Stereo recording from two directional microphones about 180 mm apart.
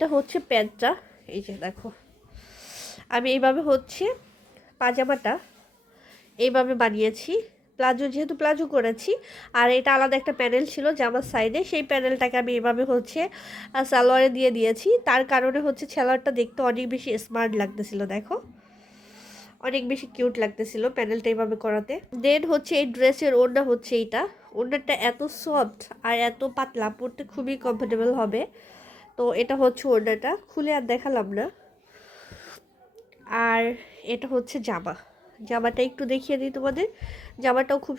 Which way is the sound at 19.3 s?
5° left (ahead or behind).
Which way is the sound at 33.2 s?
10° right (ahead or behind).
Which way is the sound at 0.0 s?
5° left (ahead or behind).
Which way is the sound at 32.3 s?
10° left (ahead or behind).